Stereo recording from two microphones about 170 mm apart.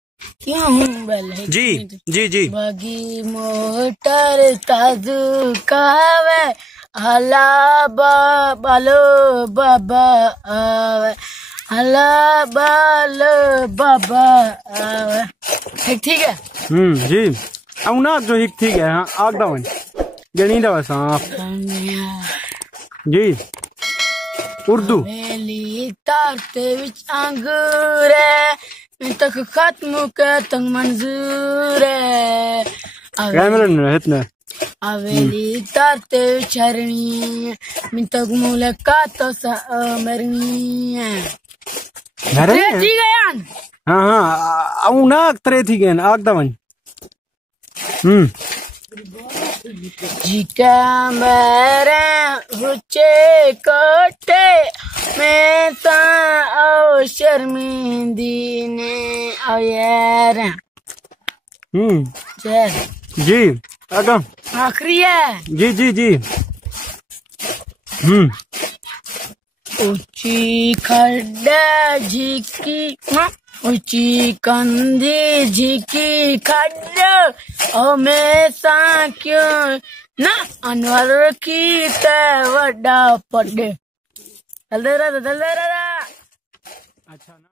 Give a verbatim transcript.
क्यों जी जी जी बगी मोटर ताजू कावे हला बालो बाबा आवे हला बालो बाबा आवे ठीक ठीक है हम्म जी अब ना जो ठीक ठीक है हाँ आग दावन गणी दवा सांप जी उर्दू मेली तारते विच अंगूर है तक खत्म का तंग मंजूर है कैमरन इतना अवेली तारते चरणी मिन तक मुलाकात सा मरनी है ठीक है यार हाँ हाँ अब ना तरह ठीक है आग दावन हम्म जिका मेरे हुचे कोटे में ता ओ शर्मिंदी ने ओ यार हम्म जी आगा आखिरी है जी जी जी हम्म ऊंची खड्डा झिकी ऊंची कंधी झिकी खड्डा हमेशा क्यों ना अनवर की ते वड्डा पड़े चल दे रहा चल दे रहा अच्छा ना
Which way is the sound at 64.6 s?
5° right (ahead or behind).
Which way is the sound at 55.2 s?
Centre (ahead or behind).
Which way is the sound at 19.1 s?
5° left (ahead or behind).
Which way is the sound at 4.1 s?
30° right (ahead or behind).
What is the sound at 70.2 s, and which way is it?
Speech, 55° left (ahead or behind).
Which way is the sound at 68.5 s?
55° left (ahead or behind).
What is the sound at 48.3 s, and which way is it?
Speech, 55° left (ahead or behind).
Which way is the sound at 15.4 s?
55° left (ahead or behind).